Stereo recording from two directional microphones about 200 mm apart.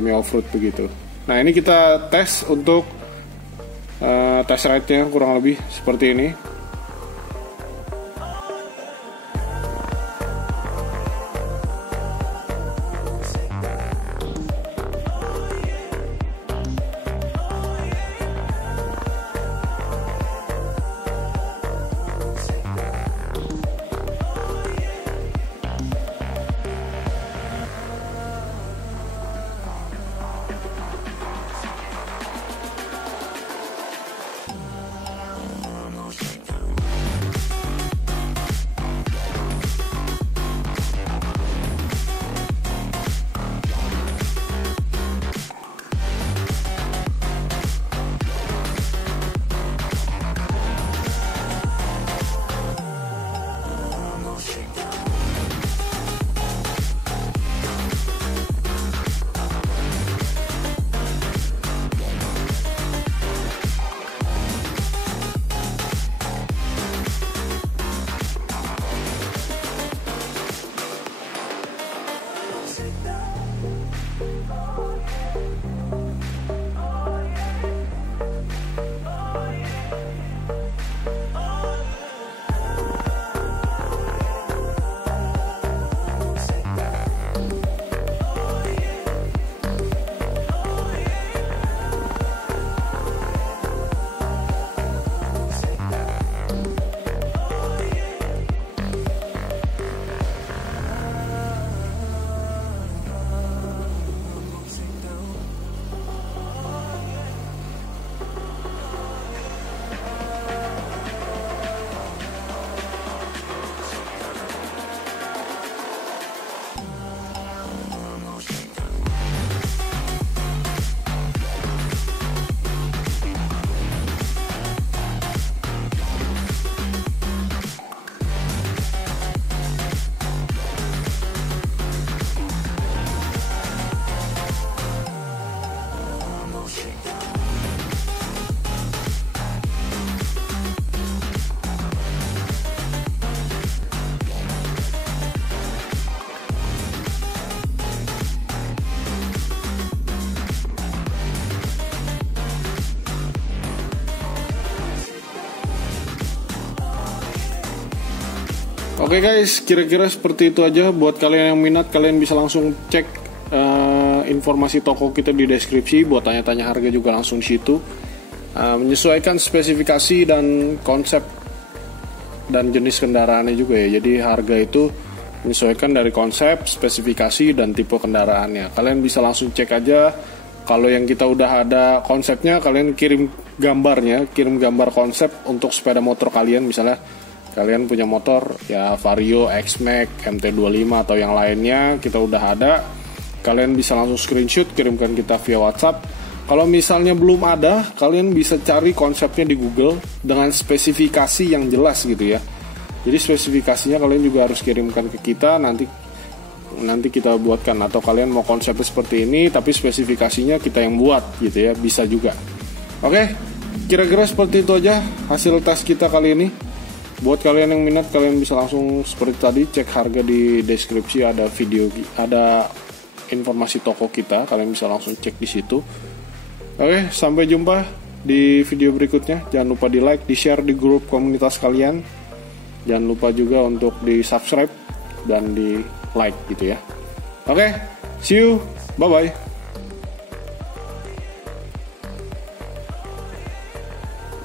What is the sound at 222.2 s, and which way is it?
Speech, 45° left (ahead or behind).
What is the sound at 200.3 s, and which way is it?
Speech, 45° left (ahead or behind).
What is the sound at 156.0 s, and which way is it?
Music, centre (ahead or behind).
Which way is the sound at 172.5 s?
50° left (ahead or behind).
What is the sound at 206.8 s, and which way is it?
Speech, 45° left (ahead or behind).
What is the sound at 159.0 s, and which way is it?
Speech, 55° left (ahead or behind).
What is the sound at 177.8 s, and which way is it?
Speech, 50° left (ahead or behind).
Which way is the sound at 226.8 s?
50° left (ahead or behind).